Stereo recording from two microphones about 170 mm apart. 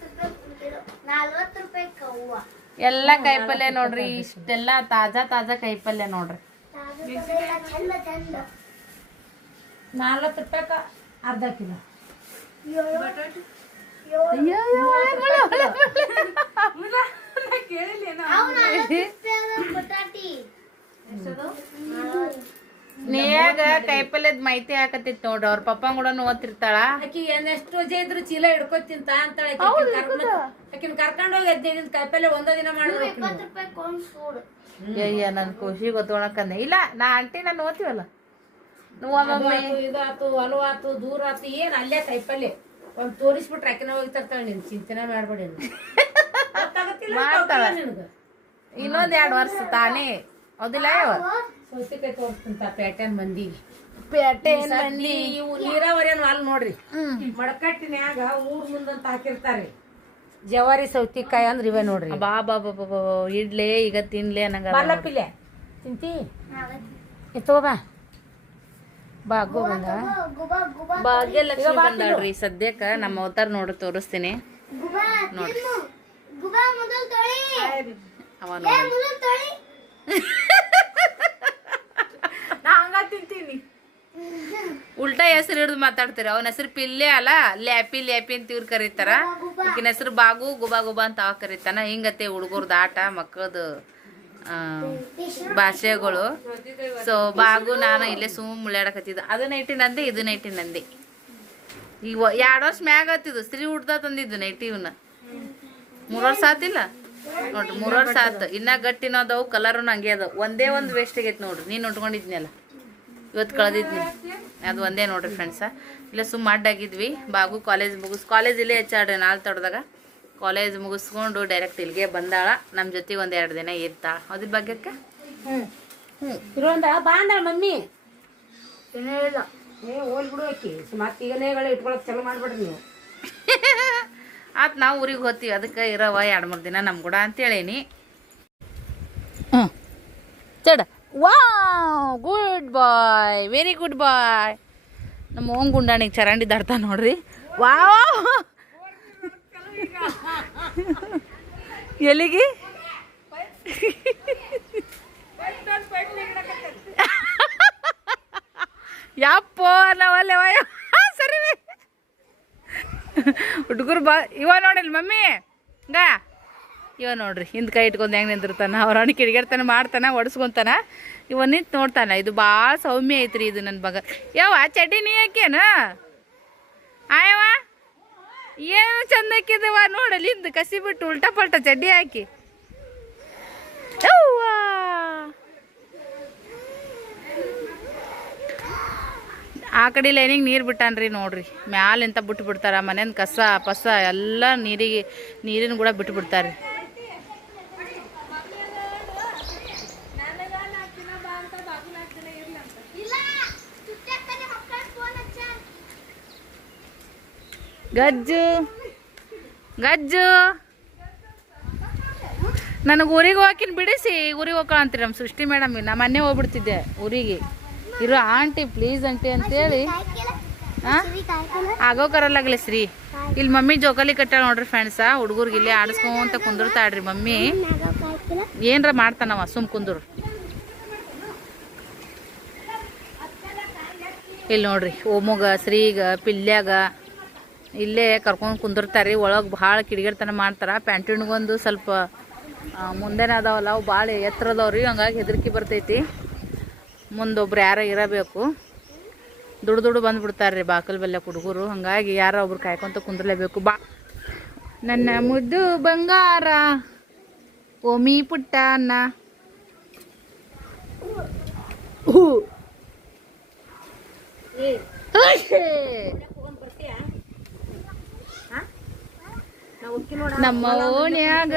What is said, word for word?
ಎಲ್ಲಾ ಕಾಯಿಪಲ್ಯ ನೋಡ್ರಿ, ಇಷ್ಟೆಲ್ಲಾ ತಾಜಾ ತಾಜಾ ಕಾಯಿಪಲ್ಯ ನೋಡ್ರಿ. ನಲ್ವತ್ತು ರೂಪಾಯಿ ಅರ್ಧ ಕಿಲೋ. ಸ್ನೇಹಾಗ ಕಾಯಿಪಲ್ಯದ ಮಾಹಿತಿ ಹಾಕತ್ತಿತ್ ನೋಡ್ರಿ, ಅವ್ರ ಪಪ್ಪ ಕೂಡ ಓದ್ತಿರ್ತಾಳ. ಆಕಿ ಎಷ್ಟು ವಜೆ ಇದ್ರು ಚೀಲ ಹಿಡ್ಕೊತಿಂತ ಅಂತಾಳೆ. ಆಕಿನ ಕರ್ಕೊಂಡ್ ಹೋಗಿ ಹದಿನೈದು ಕಾಯಿಪಲ್ಯ ಒಂದ ದಿನ ಮಾಡಿದ್ರು. ಅಯ್ಯ ನನ್ ಖುಷಿ ಗೊತ್ತೋಣಕಂದೆ. ಇಲ್ಲ ನಾ ಆಂಟಿ ನಾನು ಓದ್ತೀವಲ್ಲ, ಇದಾತು ಹೊಲವಾತು ದೂರ ಆತು ಏನ್ ಅಲ್ಲೇ ಕಾಯಿಪಲ್ಯ ಒಂದ್ ತೋರಿಸ್ಬಿಟ್ರೆ ಆಕಿನ ಹೋಗಿ ತರ್ತಾಳೆ. ನಿನ್ ಚಿಂತನೆ ಮಾಡ್ಬೇಡಿ, ಇನ್ನೊಂದ್ ಎರಡ್ ವರ್ಷ ತಾನೇ ಹೌದಿಲ್ಲ. ಸೌತೆಕಾಯಿ ತೋರಿಸ್ತಿಂತ ಪೇಟೆನ್ ಮಂದಿಗೆ, ಪೇಟೆನ್ ಮಂದಿ ಇವು ನೀರಾವರಿಯನ್ನು ಅಲ್ಲಿ ನೋಡ್ರಿ ಮಡಕಟ್ಟಿನ್ಯಾಗ ಊರ್ ಮುಂದಂತ ಹಾಕಿರ್ತಾರೆ ಜವಾರಿ ಸೌತೆಕಾಯಿ ಅಂದ್ರೆ ಇವೇ ನೋಡ್ರಿ. ಬಾ ಬಾ ಬಾ ಬಾ ಇಡ್ಲೆ ಈಗ ತಿನ್ಲೆ ಅನ್ನಂಗ. ಬರ್ಲಪ್ಪಿಲ್ಲೆ ತಿಂತಿ ಎತ್ತೋಬಾ ಬಾ ಗೋ ಬಂದ ಭಾಗ್ಯಲಕ್ಷ್ಮಿ ಬಂದಾಳ್ರಿ ಸದ್ಯಕ್ಕ. ನಮ್ಮ ಅವತಾರ ನೋಡಿ ತೋರಿಸ್ತೀನಿ ನೋಡ್ರಿ. ಅವ ನಾ ಹಂಗ ತಿಂತೀನಿ. ಉಲ್ಟಾ ಹೆಸರು ಹಿಡಿದು ಮಾತಾಡ್ತೀರ. ಅವನ ಹೆಸರು ಪಿಲ್ಲೆ ಅಲ್ಲ, ಲ್ಯಾಪಿ ಲ್ಯಾಪಿ ಅಂತ ಇವ್ರು ಕರೀತಾರ. ಈಕಿನ ಹೆಸರು ಬಾಗು ಗುಬಾ ಗುಬಾ ಅಂತ ಅವ ಕರೀತಾನ. ಹಿಂಗತ್ತೆ ಹುಡುಗರ್ದ ಆಟ, ಮಕ್ಕಳದು ಭಾಷೆಗಳು. ಸೊ ಬಾಗು ನಾನು ಇಲ್ಲೇ ಸುಮ್ಮ ಮುಳ್ಯಾಡಕತ್ತಿದ್ದ. ಅದು ನೈಟಿ ನಂದೆ, ಇದು ನೈಟಿ ನಂದೆ. ಈಗ ಎರಡು ವರ್ಷ ಮ್ಯಾಗ ಹತ್ತಿದ್ದು ಸ್ತ್ರೀ ಹುಡ್ದ ತಂದಿದ್ದು ನೈಟಿ. ಇವನ್ನ ಮೂರ್ ವರ್ಷ ಆತಿಲ್ಲ ನೋಡ್ರಿ, ಮೂರ್ ವರ್ಷ ಆತ. ಇನ್ನ ಗಟ್ಟಿನ ಅದಾವು, ಕಲರ್ನು ಹಂಗೆ ಅದಾವ. ಒಂದೇ ಒಂದು ವೇಸ್ಟ್ ಆಗೈತಿ ನೋಡ್ರಿ. ನೀನ್ ಉಟ್ಕೊಂಡಿದ್ನಲ್ಲ ಇವತ್ತು ಕಳೆದಿದ್ನಿ, ಅದು ಒಂದೇ ನೋಡ್ರಿ ಫ್ರೆಂಡ್ಸ. ಇಲ್ಲ ಸುಮ್ಮ ಅಡ್ಡಾಗಿದ್ವಿ. ಬಾಗು ಕಾಲೇಜ್ ಮುಗಿಸ್ ಕಾಲೇಜ್ ಇಲ್ಲೇ ಹೆಚ್ಚಾಡ್ರಿ ನಾಲ್ ತೊಡ್ದಾಗ. ಕಾಲೇಜ್ ಮುಗಿಸ್ಕೊಂಡು ಡೈರೆಕ್ಟ್ ಇಲ್ಲಿಗೆ ಬಂದಾಳ. ನಮ್ಮ ಜೊತೆಗೆ ಒಂದ್ ಎರಡು ದಿನ ಇರ್ತಾಳ. ಅದ್ರ ಬಗ್ಗೆಕ್ಕ ಹ್ಮ್ ಹ್ಮ್ ಬಾಂದಾಳ ಮಮ್ಮಿ. ಏನೇ ಇಲ್ಲ ಏ ಹೋಲ್ಬಿಡು ಆಕಿ. ಮತ್ತೆ ಈಗನೇಗಳು ಇಟ್ಕೊಳಕ್ ಚಲೋ ಮಾಡ್ಬಿಡ್ರಿ ನೀವು. ಆತ್ ನಾವು ಊರಿಗೆ ಹೋಗ್ತೀವಿ, ಅದಕ್ಕೆ ಇರವ ಎರಡು ಮೂರು ದಿನ ನಮ್ ಕೂಡ ಅಂತೇಳೀನಿ. ಹ್ಞೂ ಚಡ ವಾವ್ ಗುಡ್ ಬಾಯ್, ವೆರಿ ಗುಡ್ ಬಾಯ್. ನಮ್ಮ ಓಂ ಗುಂಡಾಣಿಗೆ ಚರಂಡಿ ದಾಡ್ತಾ ನೋಡ್ರಿ. ವಾವ್ ಎಲ್ಲಿಗೆ ಯಪ್ಪೋ ನಾವಲ್ಲೇ ವಯ ಸರಿ ಹುಡುಗರು ಬಾ. ಇವ ನೋಡಿಲ್ ಮಮ್ಮಿ ಗಾ ಇವ ನೋಡ್ರಿ ಹಿಂದ್ ಕೈ ಇಟ್ಕೊಂಡು ಹೆಂಗೆ ನಿಂದಿರ್ತಾನ. ಅವ್ರ ಹಣ್ಣು ಕಿಡಿಗೇಡ್ತಾನೆ ಮಾಡ್ತಾನ, ಒಡ್ಸ್ಕೊಂತಾನ. ಇವ ನಿಂತು ನೋಡ್ತಾನ. ಇದು ಭಾಳ ಸೌಮ್ಯ ಐತ್ರಿ ಇದು ನನ್ನ ಮಗ. ಯಾವ ಚಡ್ಡಿ ನೀ ಹಾಕ್ಯೇನು ಆಯವ ಏನು ಚಂದ ಹಾಕಿದವ ನೋಡಲ್ಲಿ. ಹಿಂದ್ ಕಸಿ ಬಿಟ್ಟು ಉಲ್ಟಾ ಪಲ್ಟ ಚಡ್ಡಿ ಹಾಕಿ. ಆ ಕಡೆ ಲೈನಿಗೆ ನೀರು ಬಿಟ್ಟಾನ್ರಿ ನೋಡ್ರಿ. ಮ್ಯಾಲಿಂತ ಬಿಟ್ಟು ಬಿಡ್ತಾರ. ಮನೇನ ಕಸ ಪಸ ಎಲ್ಲ ನೀರಿಗೆ ನೀರಿನ ಕೂಡ ಬಿಟ್ಟು ಬಿಡ್ತಾರ್ರಿ. ಗಜ್ಜು ಗಜ್ಜು ನನಗೆ ಊರಿಗೆ ಹೋಗಿನ ಬಿಡಿಸಿ ಊರಿಗೆ ಹೋಗೋಣ ಅಂತೀರಿ ನಮ್ಮ ಸೃಷ್ಟಿ ಮೇಡಮ್. ನಾ ಮೊನ್ನೆ ಹೋಗ್ಬಿಡ್ತಿದ್ದೆ ಊರಿಗೆ. ಇರೋ ಆಂಟಿ ಪ್ಲೀಸ್ ಆಂಟಿ ಅಂತೇಳಿ ಹಾಂ ಆಗೋ ಕರಲ್ಲಾಗಲಿ ಶ್ರೀ. ಇಲ್ಲಿ ಮಮ್ಮಿ ಜೋಕಾಲಿ ಕಟ್ಟಾಳ ನೋಡ್ರಿ ಫ್ರೆಂಡ್ಸ. ಹುಡುಗರಿಗೆ ಇಲ್ಲಿ ಆಡಿಸ್ಕೊಂತ ಕುಂದಿರ್ತಾಳ್ರಿ ಮಮ್ಮಿ. ಏನರ ಮಾಡ್ತಾನವ ಸುಮ್ ಕುಂದ್ರು. ಇಲ್ಲಿ ನೋಡ್ರಿ ಓಮುಗ ಶ್ರೀಗ ಪಿಲ್ಯಾಗ ಇಲ್ಲೇ ಕರ್ಕೊಂಡು ಕುಂದಿರ್ತಾರೆ. ಒಳಗೆ ಭಾಳ ಕಿಡಿಗೇಡ್ತನ ಮಾಡ್ತಾರೆ. ಪ್ಯಾಂಟಿನ್ಗೊಂದು ಸ್ವಲ್ಪ ಮುಂದೆನೇ ಅದಾವಲ್ಲ ಅವು ಭಾಳ ಎತ್ತರದವ್ರಿ, ಹಂಗಾಗಿ ಹೆದರಿಕೆ ಬರ್ತೈತಿ. ಮುಂದೊಬ್ರು ಯಾರೋ ಇರಬೇಕು. ದುಡ್ಡು ದುಡ್ಡು ಬಂದುಬಿಡ್ತಾರೆ ರೀ ಬಾಕಲ್ ಬಲ್ಲೆ ಹುಡುಗರು. ಹಾಗಾಗಿ ಯಾರೋ ಒಬ್ರು ಕಾಯ್ಕೊಂತ ಕುಂದ್ರಲೇಬೇಕು. ಬಾ ನನ್ನ ಮುದ್ದು ಬಂಗಾರ ಓಮಿ ಪುಟ್ಟ ಅನ್ನ. ನಮ್ಮ ಓಣ್ಯಾಗ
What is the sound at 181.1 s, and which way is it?
Speech, 10° left (ahead or behind).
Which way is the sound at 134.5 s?
Centre (ahead or behind).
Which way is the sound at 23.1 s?
10° right (ahead or behind).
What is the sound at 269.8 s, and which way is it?
Speech, 10° right (ahead or behind).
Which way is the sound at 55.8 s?
35° right (ahead or behind).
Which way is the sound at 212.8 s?
10° left (ahead or behind).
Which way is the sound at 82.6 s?
10° left (ahead or behind).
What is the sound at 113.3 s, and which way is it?
A woman's voice, centre (ahead or behind).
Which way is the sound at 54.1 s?
20° right (ahead or behind).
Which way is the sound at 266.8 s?
40° right (ahead or behind).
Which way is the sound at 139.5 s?
25° left (ahead or behind).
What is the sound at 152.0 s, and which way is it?
Speech, 5° left (ahead or behind).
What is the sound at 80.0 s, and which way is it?
Laughter, centre (ahead or behind).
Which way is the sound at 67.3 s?
10° left (ahead or behind).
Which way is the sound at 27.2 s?
55° right (ahead or behind).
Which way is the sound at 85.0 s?
Centre (ahead or behind).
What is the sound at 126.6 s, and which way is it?
A woman's voice, 30° right (ahead or behind).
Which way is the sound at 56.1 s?
50° right (ahead or behind).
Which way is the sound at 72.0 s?
40° left (ahead or behind).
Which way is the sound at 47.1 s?
15° right (ahead or behind).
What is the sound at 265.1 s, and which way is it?
Speech, 30° right (ahead or behind).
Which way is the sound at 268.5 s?
10° right (ahead or behind).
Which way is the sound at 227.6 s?
35° right (ahead or behind).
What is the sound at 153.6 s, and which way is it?
Speech, 10° left (ahead or behind).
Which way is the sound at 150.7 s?
15° left (ahead or behind).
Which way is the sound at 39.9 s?
40° right (ahead or behind).